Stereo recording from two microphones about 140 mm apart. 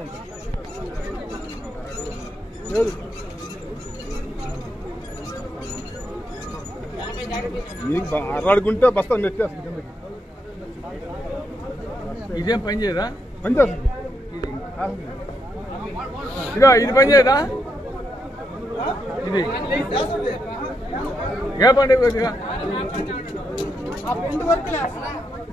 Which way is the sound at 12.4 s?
30° left (ahead or behind).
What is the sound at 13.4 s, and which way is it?
A man's voice, 15° left (ahead or behind).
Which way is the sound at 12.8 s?
30° left (ahead or behind).